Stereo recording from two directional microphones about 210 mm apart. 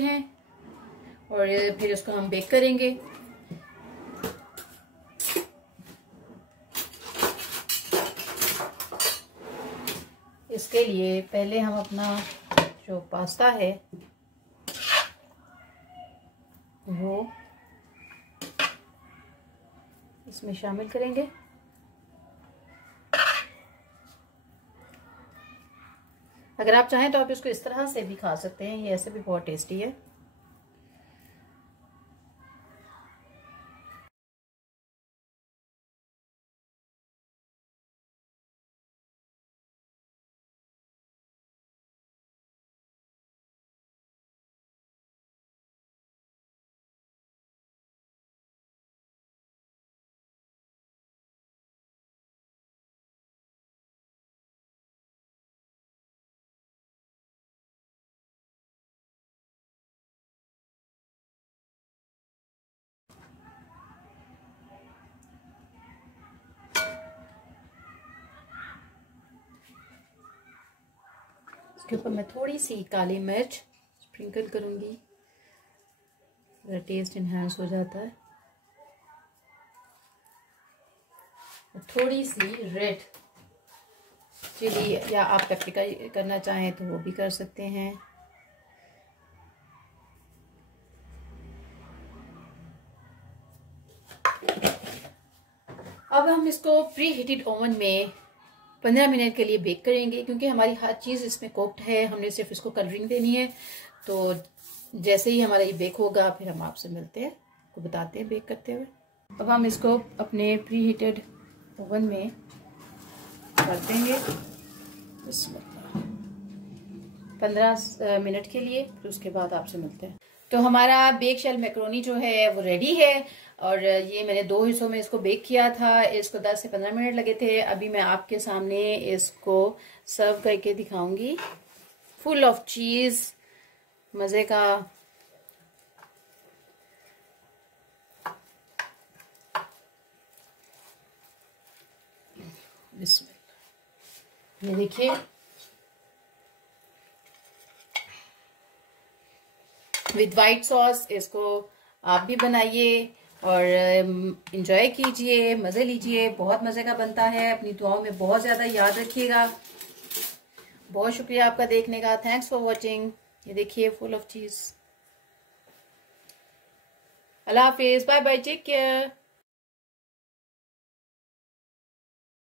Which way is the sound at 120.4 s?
35° right (ahead or behind).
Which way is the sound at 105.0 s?
50° right (ahead or behind).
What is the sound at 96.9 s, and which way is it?
Speech, 45° right (ahead or behind).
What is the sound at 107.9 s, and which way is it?
Speech, 45° right (ahead or behind).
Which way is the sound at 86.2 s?
45° right (ahead or behind).